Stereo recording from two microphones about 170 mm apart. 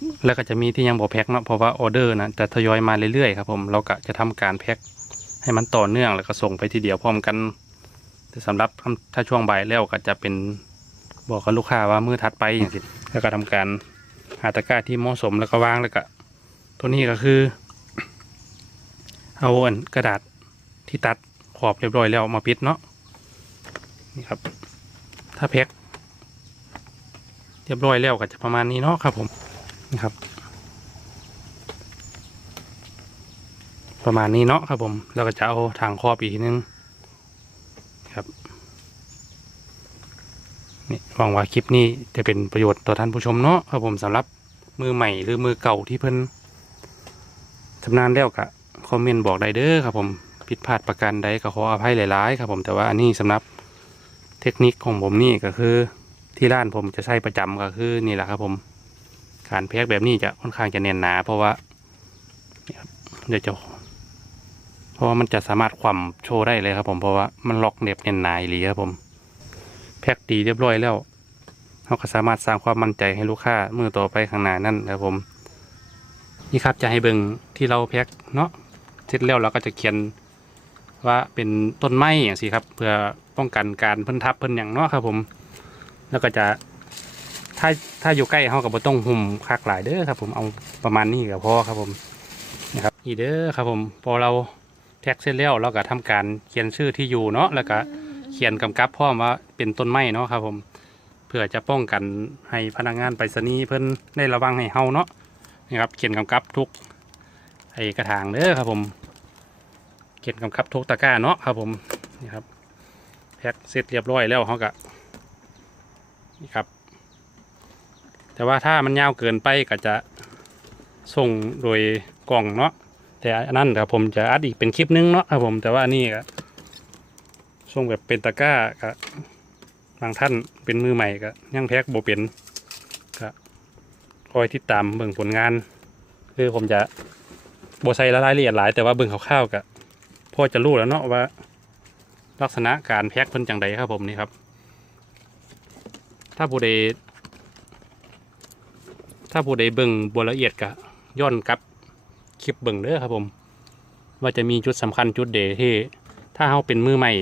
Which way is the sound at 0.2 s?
5° right (ahead or behind).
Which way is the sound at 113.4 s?
Centre (ahead or behind).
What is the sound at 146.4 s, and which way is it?
Speech, centre (ahead or behind).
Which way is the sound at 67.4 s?
10° right (ahead or behind).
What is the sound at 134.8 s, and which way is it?
Speech, 5° right (ahead or behind).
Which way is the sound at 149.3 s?
5° right (ahead or behind).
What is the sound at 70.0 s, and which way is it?
Speech, 5° right (ahead or behind).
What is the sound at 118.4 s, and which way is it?
Speech, centre (ahead or behind).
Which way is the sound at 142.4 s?
Centre (ahead or behind).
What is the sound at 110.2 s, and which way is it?
Speech, 5° right (ahead or behind).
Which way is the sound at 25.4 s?
Centre (ahead or behind).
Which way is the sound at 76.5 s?
Centre (ahead or behind).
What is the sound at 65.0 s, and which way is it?
Speech, 10° right (ahead or behind).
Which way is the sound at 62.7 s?
Centre (ahead or behind).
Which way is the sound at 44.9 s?
5° left (ahead or behind).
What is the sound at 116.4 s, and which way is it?
Speech, centre (ahead or behind).